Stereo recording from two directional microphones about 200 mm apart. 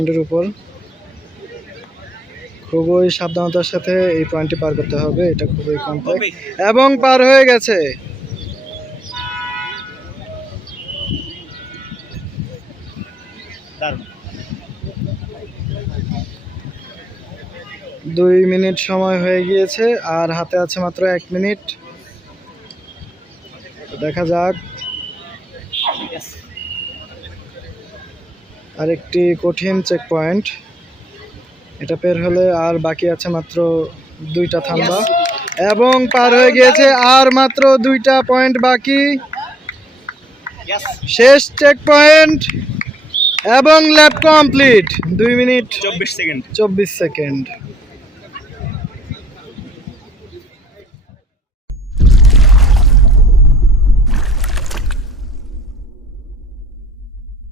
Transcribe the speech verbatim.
এর উপর খুবই সাবধানতার সাথে এই পয়েন্টটি পার করতে হবে। এটা খুবই কমপ্লেক্স এবং পার হয়ে গেছে। দুই মিনিট সময় হয়ে গিয়েছে আর হাতে আছে মাত্র এক মিনিট। দেখা যাক। আরেকটি কঠিন চেক পয়েন্ট, এটা পের হলে আর বাকি আছে মাত্র দুইটা থাম্বা এবং পার হয়ে গিয়েছে। আর মাত্র দুইটা পয়েন্ট বাকি, শেষ চেক পয়েন্ট এবং ল্যাপ কমপ্লিট। দুই মিনিট চব্বিশ সেকেন্ড চব্বিশ সেকেন্ড।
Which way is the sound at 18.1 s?
5° left (ahead or behind).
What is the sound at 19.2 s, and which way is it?
Speech, 5° left (ahead or behind).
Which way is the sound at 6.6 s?
5° left (ahead or behind).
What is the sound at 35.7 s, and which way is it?
Speech, 5° left (ahead or behind).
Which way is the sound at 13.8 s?
40° left (ahead or behind).